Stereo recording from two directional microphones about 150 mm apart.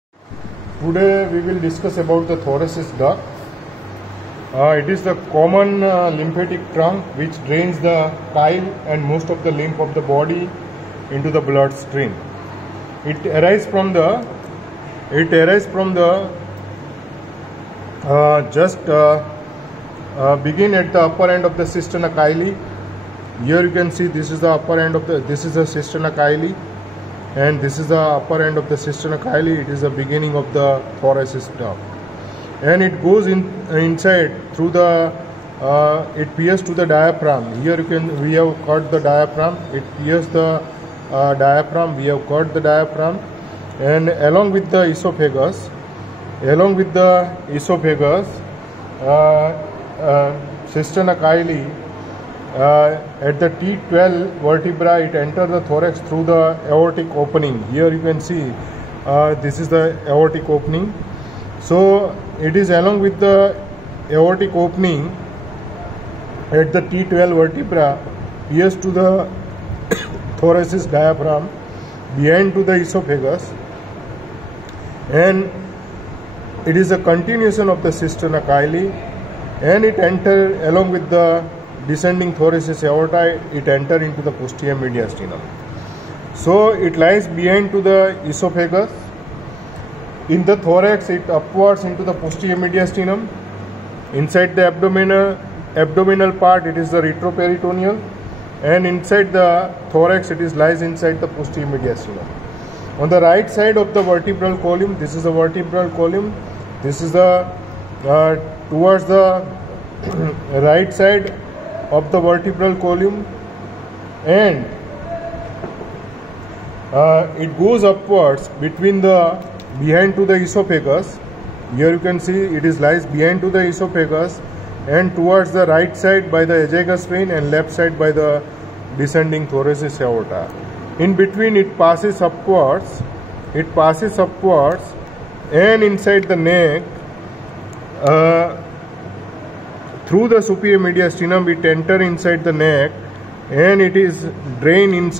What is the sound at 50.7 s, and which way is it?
A man's voice, 35° right (ahead or behind).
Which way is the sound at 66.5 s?
25° right (ahead or behind).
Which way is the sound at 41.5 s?
30° right (ahead or behind).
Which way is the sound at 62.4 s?
25° right (ahead or behind).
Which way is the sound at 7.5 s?
50° right (ahead or behind).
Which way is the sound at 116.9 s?
40° right (ahead or behind).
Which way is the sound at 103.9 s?
20° right (ahead or behind).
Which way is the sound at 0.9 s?
25° right (ahead or behind).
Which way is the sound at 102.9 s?
25° right (ahead or behind).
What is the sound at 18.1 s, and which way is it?
Speech, 20° right (ahead or behind).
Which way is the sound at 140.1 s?
10° right (ahead or behind).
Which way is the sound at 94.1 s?
15° right (ahead or behind).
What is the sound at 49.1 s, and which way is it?
Speech, 45° right (ahead or behind).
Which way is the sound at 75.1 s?
25° right (ahead or behind).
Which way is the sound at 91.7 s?
30° right (ahead or behind).